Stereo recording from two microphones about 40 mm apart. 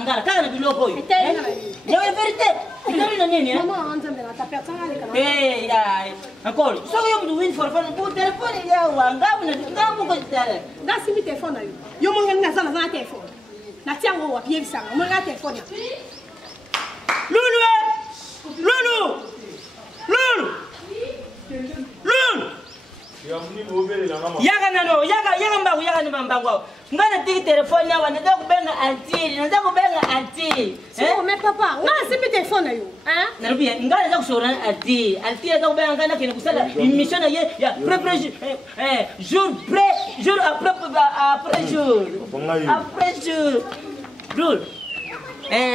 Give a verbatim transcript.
Cara, cara, di loco. Não é verdade. Não é nene, né? Mama, antes de tá pensando ali, cara. Ei, ai. Ancora, só eu do win for fun por telefone já o angabo na angabo com tele. Dá sim mi telefone aí. Eu manga na sala na telefone. Na tiango a pie sanga, manga telefone. Lulu! Lulu! Lulu! Lulu! Yaga nano, yaga yaga mbangu yaga ni mbangu. Ngana tiki telefone yawa nenda kubenga auntie, nenda kubenga auntie. Eh, mais papa, ngana sipi telefone yo. Hein? Narubia, ngana nenda kusora auntie. Auntie nenda kubenga ngana kene kusala mission ye ya pré eh jour pré jour après après jour. Après jour. Dul. Eh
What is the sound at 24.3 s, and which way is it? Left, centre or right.
Speech, centre.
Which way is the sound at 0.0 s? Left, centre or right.
Centre.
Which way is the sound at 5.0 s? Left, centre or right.
Centre.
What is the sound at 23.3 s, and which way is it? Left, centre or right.
Speech, centre.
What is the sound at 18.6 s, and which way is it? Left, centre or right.
Speech, centre.